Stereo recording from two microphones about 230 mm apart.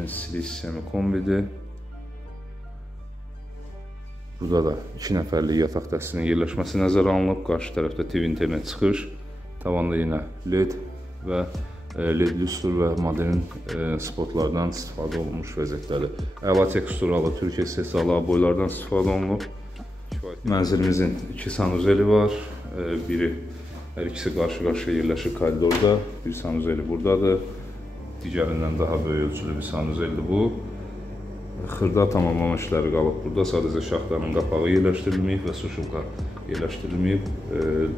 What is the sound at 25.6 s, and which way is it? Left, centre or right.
Speech, centre.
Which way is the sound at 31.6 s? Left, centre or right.
Centre.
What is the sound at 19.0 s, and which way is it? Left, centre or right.
Speech, centre.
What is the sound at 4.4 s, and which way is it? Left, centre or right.
Speech, centre.